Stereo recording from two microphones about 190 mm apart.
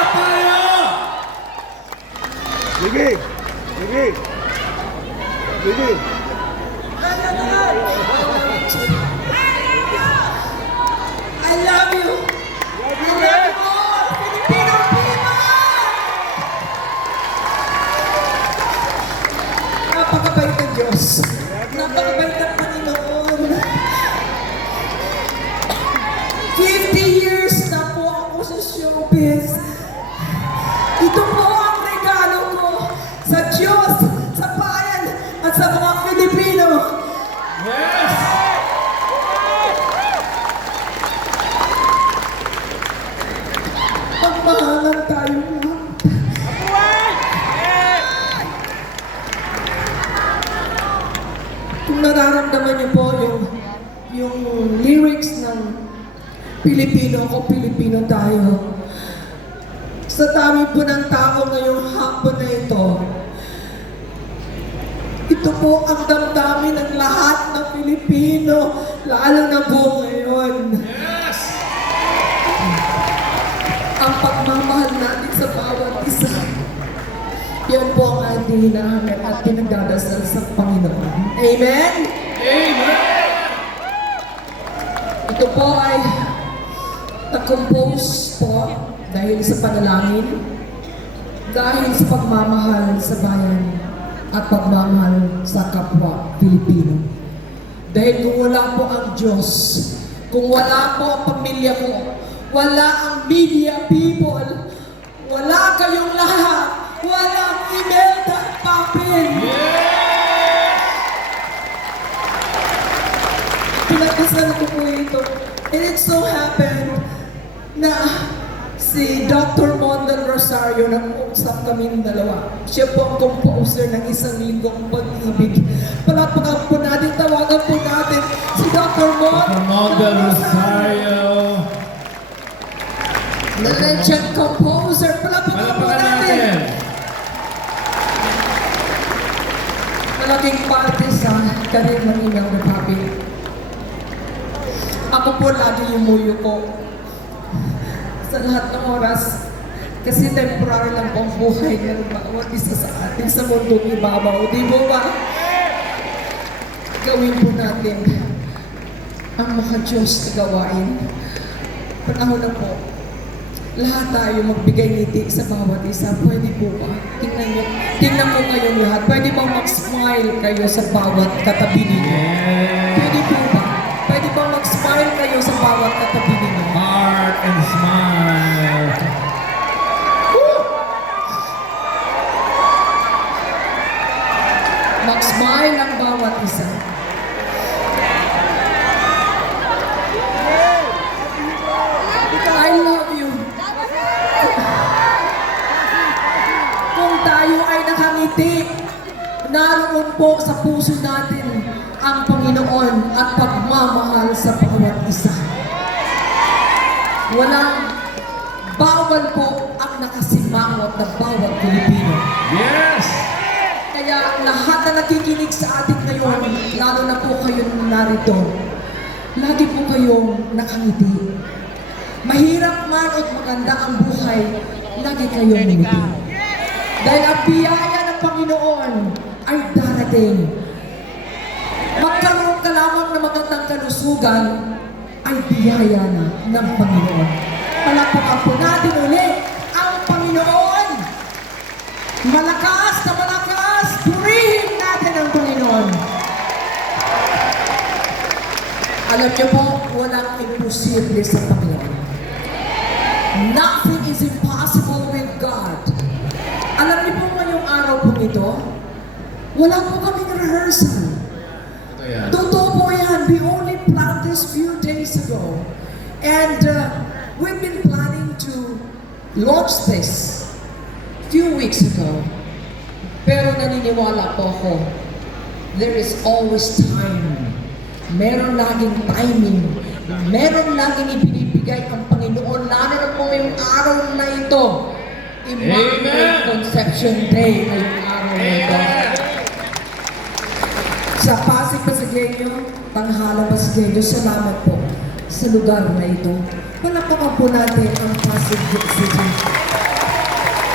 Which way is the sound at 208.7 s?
70° left (ahead or behind).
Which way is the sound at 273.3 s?
55° left (ahead or behind).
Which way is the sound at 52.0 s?
70° left (ahead or behind).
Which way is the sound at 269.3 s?
70° left (ahead or behind).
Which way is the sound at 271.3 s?
55° left (ahead or behind).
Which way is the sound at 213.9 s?
70° left (ahead or behind).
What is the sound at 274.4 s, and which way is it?
Speech, 55° left (ahead or behind).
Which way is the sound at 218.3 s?
65° left (ahead or behind).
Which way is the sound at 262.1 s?
70° left (ahead or behind).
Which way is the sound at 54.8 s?
70° left (ahead or behind).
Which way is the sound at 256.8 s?
65° left (ahead or behind).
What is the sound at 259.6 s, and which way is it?
A woman's voice, 70° left (ahead or behind).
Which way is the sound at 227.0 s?
70° left (ahead or behind).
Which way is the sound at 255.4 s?
65° left (ahead or behind).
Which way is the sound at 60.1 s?
70° left (ahead or behind).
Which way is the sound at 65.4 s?
65° left (ahead or behind).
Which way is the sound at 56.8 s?
65° left (ahead or behind).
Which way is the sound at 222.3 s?
70° left (ahead or behind).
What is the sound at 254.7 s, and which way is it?
Music, 65° left (ahead or behind).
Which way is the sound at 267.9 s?
70° left (ahead or behind).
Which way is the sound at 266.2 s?
70° left (ahead or behind).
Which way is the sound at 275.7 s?
55° left (ahead or behind).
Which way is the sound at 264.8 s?
70° left (ahead or behind).